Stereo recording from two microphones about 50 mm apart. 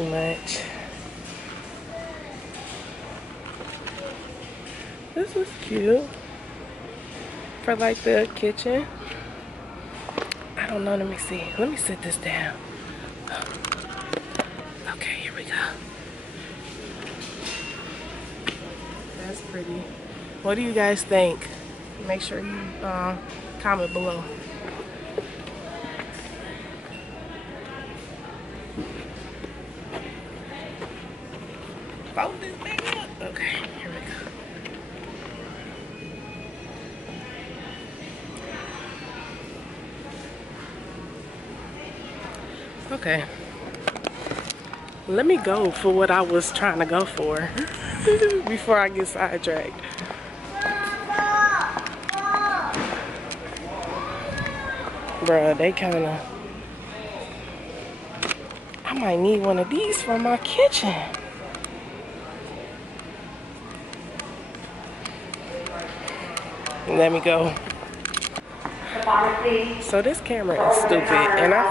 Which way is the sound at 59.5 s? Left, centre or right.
Centre.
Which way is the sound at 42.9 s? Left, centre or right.
Centre.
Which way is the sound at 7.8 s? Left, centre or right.
Left.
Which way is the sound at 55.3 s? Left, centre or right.
Centre.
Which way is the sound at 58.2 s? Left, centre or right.
Right.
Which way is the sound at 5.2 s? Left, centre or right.
Centre.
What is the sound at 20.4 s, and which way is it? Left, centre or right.
Speech, centre.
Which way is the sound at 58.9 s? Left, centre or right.
Centre.